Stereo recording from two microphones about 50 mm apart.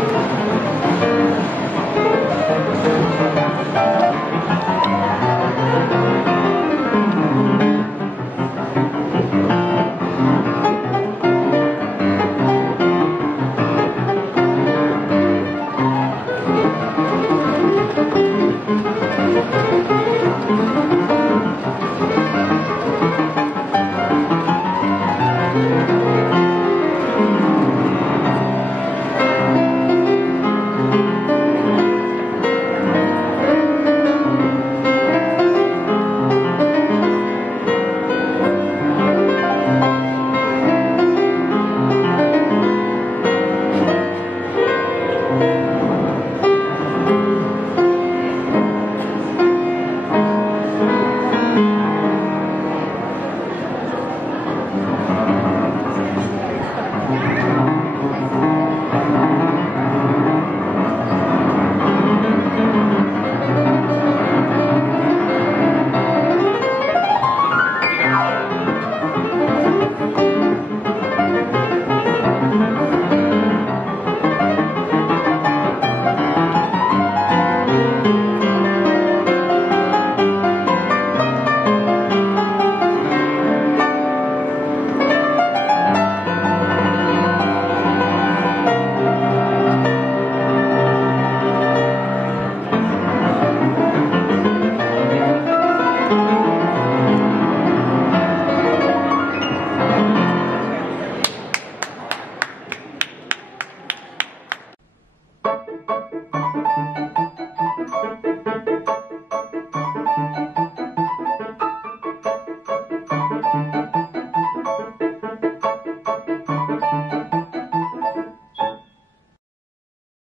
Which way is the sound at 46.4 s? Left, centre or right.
Left.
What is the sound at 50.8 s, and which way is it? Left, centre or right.
Music, left.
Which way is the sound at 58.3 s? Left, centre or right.
Left.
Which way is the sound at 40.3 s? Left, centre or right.
Left.